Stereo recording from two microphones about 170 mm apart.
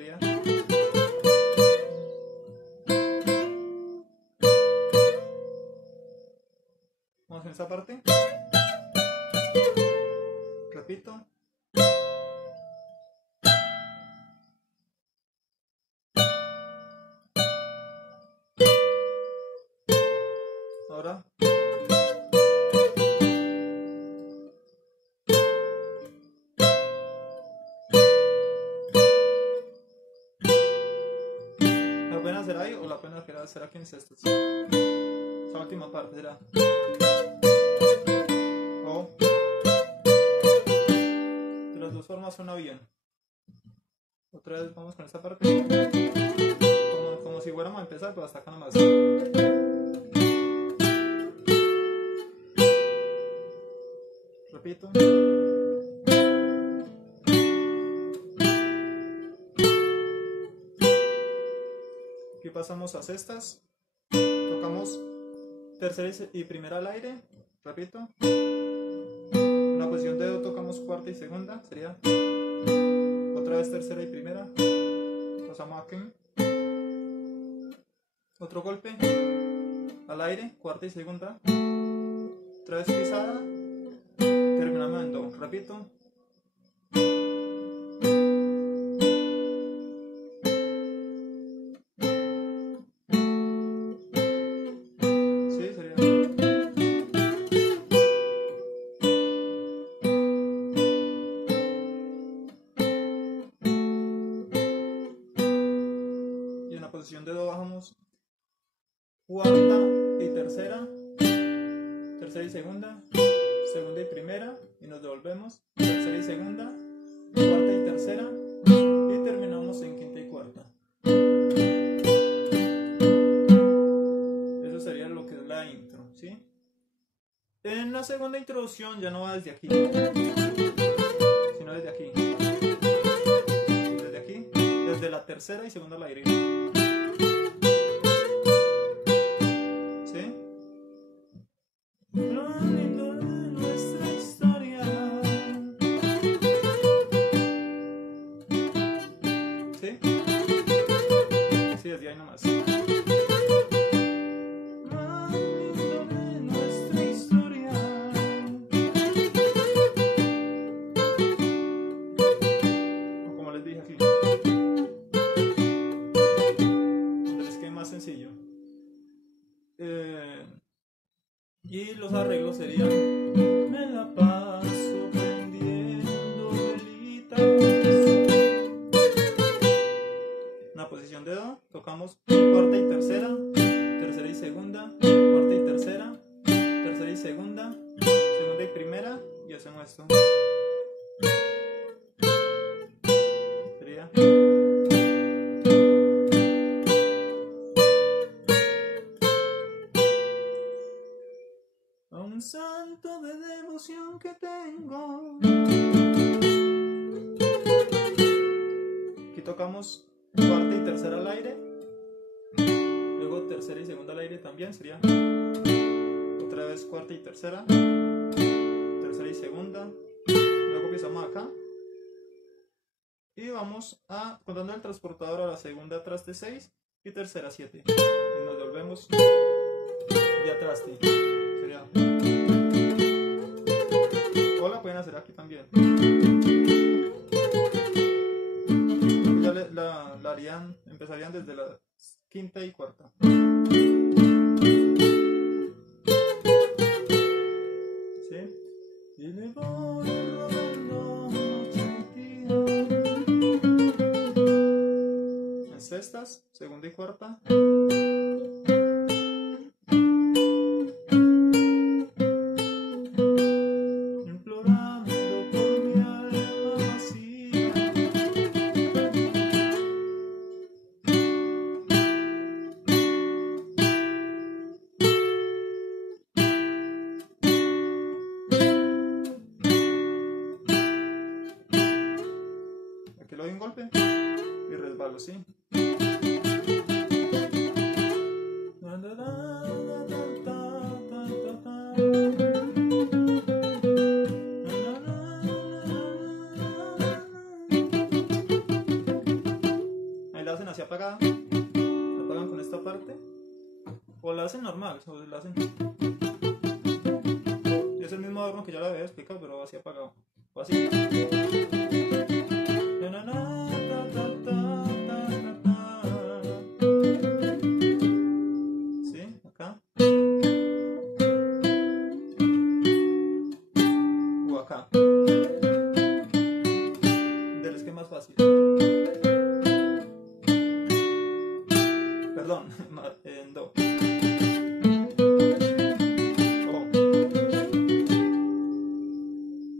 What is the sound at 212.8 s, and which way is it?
Music, 30° left (ahead or behind).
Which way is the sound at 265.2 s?
30° left (ahead or behind).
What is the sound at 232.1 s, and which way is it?
Music, 30° left (ahead or behind).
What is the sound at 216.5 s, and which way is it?
Speech, 15° left (ahead or behind).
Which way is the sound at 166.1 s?
30° left (ahead or behind).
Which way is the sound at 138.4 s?
35° left (ahead or behind).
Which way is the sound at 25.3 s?
30° left (ahead or behind).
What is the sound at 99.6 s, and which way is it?
Music, 35° left (ahead or behind).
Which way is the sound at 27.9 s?
35° left (ahead or behind).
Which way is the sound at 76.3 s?
35° left (ahead or behind).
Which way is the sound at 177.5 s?
30° left (ahead or behind).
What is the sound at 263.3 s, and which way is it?
Music, 30° left (ahead or behind).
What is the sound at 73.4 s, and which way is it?
Speech, 20° left (ahead or behind).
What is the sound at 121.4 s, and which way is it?
Music, 35° left (ahead or behind).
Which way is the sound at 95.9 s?
35° left (ahead or behind).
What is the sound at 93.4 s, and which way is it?
Guitar, 45° left (ahead or behind).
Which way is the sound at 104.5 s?
35° left (ahead or behind).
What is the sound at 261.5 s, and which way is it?
Guitar, 35° left (ahead or behind).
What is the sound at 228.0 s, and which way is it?
Music, 35° left (ahead or behind).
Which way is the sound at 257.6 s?
30° left (ahead or behind).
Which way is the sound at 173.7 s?
25° left (ahead or behind).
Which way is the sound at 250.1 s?
40° left (ahead or behind).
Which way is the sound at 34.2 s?
30° left (ahead or behind).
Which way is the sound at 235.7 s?
35° left (ahead or behind).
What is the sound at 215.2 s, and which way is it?
Music, 30° left (ahead or behind).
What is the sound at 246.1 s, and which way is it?
Music, 30° left (ahead or behind).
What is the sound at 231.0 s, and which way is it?
Speech, 35° left (ahead or behind).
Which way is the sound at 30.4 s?
30° left (ahead or behind).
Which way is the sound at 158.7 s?
30° left (ahead or behind).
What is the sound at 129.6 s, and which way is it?
Guitar, 30° left (ahead or behind).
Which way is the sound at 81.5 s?
45° left (ahead or behind).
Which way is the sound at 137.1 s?
30° left (ahead or behind).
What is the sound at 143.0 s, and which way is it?
Music, 30° left (ahead or behind).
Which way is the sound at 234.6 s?
15° left (ahead or behind).